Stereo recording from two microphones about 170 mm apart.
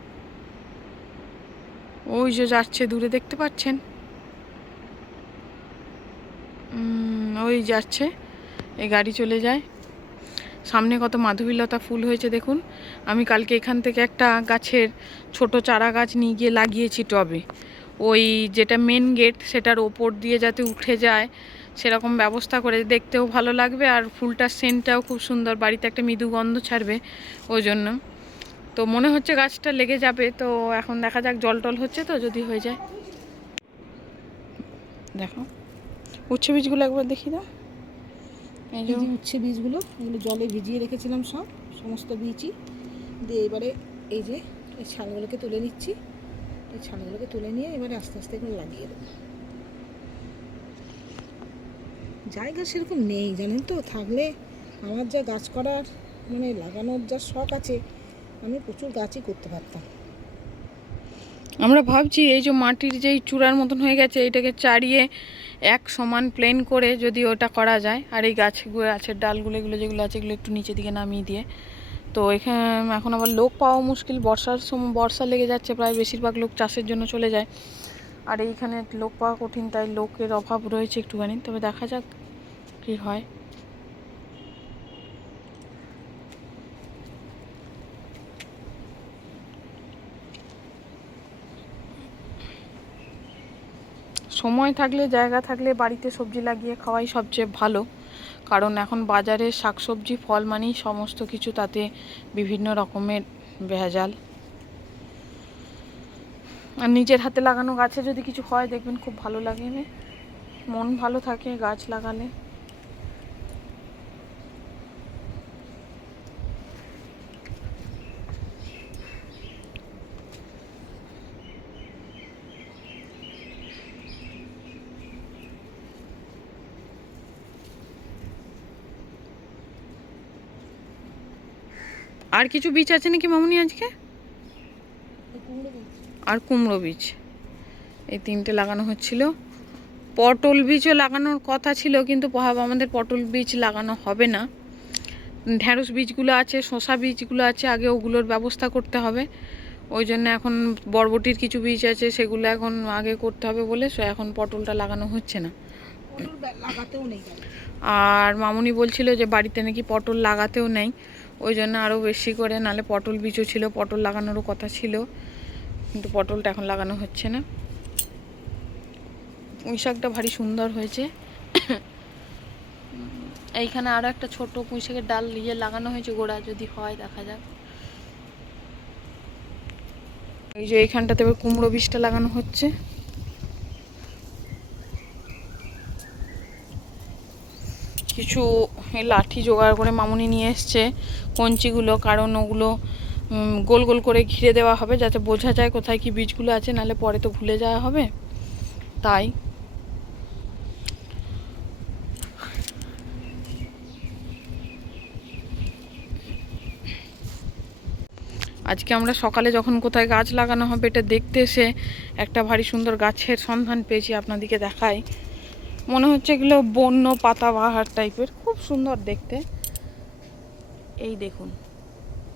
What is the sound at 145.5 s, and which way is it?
Speech, 10° right (ahead or behind).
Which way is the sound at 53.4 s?
45° right (ahead or behind).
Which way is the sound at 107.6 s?
10° left (ahead or behind).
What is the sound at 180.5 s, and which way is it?
A woman's voice, 5° right (ahead or behind).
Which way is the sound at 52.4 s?
80° right.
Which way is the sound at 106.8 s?
5° right (ahead or behind).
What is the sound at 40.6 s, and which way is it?
Speech, 40° right (ahead or behind).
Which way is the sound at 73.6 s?
30° right (ahead or behind).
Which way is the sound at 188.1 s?
15° right (ahead or behind).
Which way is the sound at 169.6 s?
Centre (ahead or behind).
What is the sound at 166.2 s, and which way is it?
Speech, 20° right (ahead or behind).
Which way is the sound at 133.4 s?
15° right (ahead or behind).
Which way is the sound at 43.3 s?
25° left (ahead or behind).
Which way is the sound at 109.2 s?
20° left (ahead or behind).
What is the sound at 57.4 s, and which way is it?
Speech, 40° right (ahead or behind).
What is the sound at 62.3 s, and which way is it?
Speech, 30° right (ahead or behind).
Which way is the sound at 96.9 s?
10° right (ahead or behind).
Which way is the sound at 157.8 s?
10° right (ahead or behind).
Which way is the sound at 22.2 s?
Centre (ahead or behind).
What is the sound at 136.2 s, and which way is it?
Speech, 15° right (ahead or behind).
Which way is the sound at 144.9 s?
25° right (ahead or behind).